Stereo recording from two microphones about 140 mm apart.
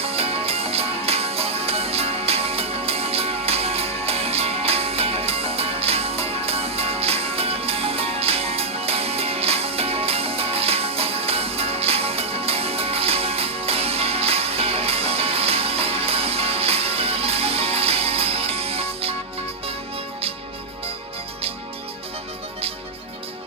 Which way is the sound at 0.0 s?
45° right (ahead or behind).